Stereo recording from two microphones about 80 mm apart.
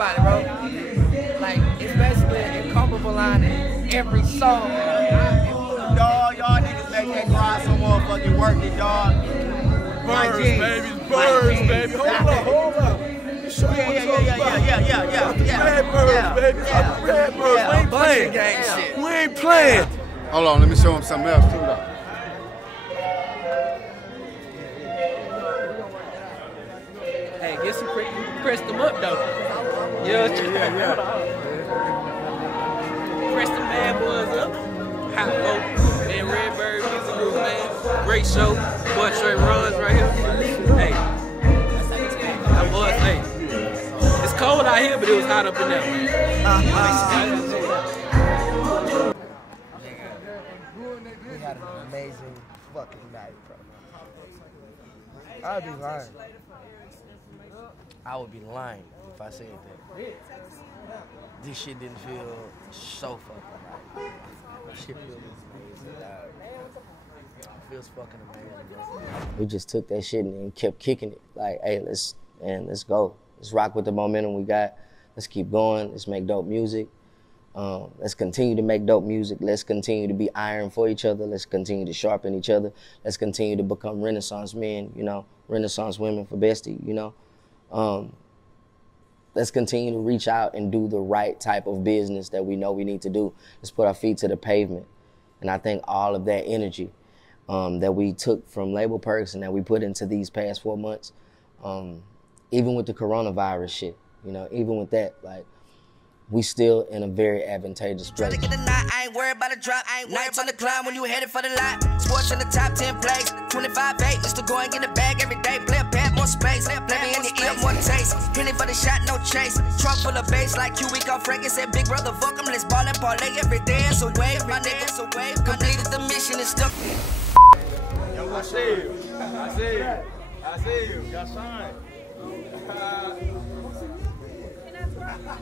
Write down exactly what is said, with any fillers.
Bro. Like, it's basically incomparable line in every song. Dog, y'all niggas make that grind some motherfucking work it, dog. Birds, baby, birds, baby. Hold up, hold up. Yeah, yeah, yeah, yeah, yeah, yeah, yeah, yeah, yeah. Red birds, yeah, baby. Yeah, red birds. Yeah, we ain't playing gang yeah. shit. We ain't playing. Hold on, let me show him something else too, though. Hey, get some press them up though. Yeah, yeah, yeah. Press them bad boys up. Hot Boat and Redbird, he's a group, man. Great show. Boy straight runs right here. Hey, that boy, hey. It's cold out here, but it was hot up in there, man. Uh, uh, we had an amazing fucking night, bro. I'd be lying. I would be lying if I said that. This shit didn't feel so fucking right. This shit feels amazing, dog. It feels fucking amazing, bro. We just took that shit and kept kicking it. Like, hey, let's, man, let's go. Let's rock with the momentum we got. Let's keep going. Let's make dope music. Um, let's continue to make dope music. Let's continue to be iron for each other. Let's continue to sharpen each other. Let's continue to become Renaissance men, you know, Renaissance women for Bestie, you know. Um, let's continue to reach out and do the right type of business that we know we need to do. Let's put our feet to the pavement. And I think all of that energy um, that we took from Label Perks and that we put into these past four months, um, even with the coronavirus shit, you know, even with that, like, we still in a very advantageous place. Trying to get a knot, I ain't worried about a drop. I ain't nights on the climb when you headed for the lot. Sports in the top ten plays. twenty-five eight, used to go and get a bag every day. Play a pad, more space. Play me in the ear, more taste. Hitting for the shot, no chase. Trunk full of bass like Q week off Frank. Said big brother, fuck him, let's ball and parlay every day. It's a wave, my niggas a wave. Completed the mission and stuck. Yo, I see you. I see you. I see you. Y'all shine.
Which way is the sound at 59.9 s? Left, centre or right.
Left.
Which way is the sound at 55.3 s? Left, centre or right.
Left.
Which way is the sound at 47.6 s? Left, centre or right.
Centre.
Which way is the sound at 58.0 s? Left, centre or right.
Centre.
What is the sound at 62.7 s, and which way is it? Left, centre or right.
Speech, centre.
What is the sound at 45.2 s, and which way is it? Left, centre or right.
A man's voice, centre.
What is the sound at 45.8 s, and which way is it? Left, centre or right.
Speech, centre.